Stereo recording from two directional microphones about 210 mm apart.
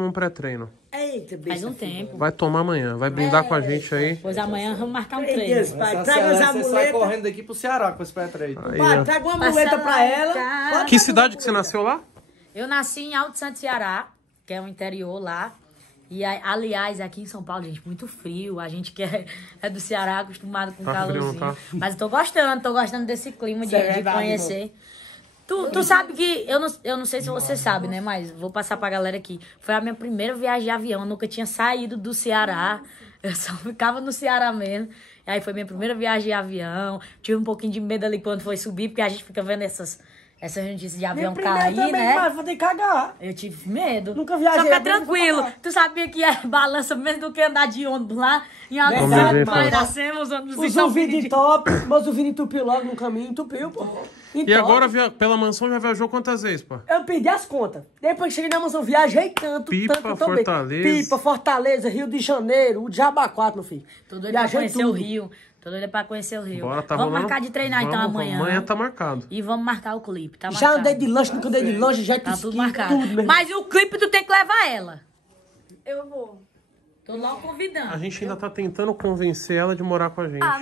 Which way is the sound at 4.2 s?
Centre (ahead or behind).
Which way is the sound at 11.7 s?
Centre (ahead or behind).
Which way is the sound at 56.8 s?
5° left (ahead or behind).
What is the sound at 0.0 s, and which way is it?
A woman's voice, 20° left (ahead or behind).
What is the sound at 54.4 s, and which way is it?
A man's voice, 25° left (ahead or behind).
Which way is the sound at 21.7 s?
5° left (ahead or behind).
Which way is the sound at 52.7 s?
5° left (ahead or behind).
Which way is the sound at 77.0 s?
50° left (ahead or behind).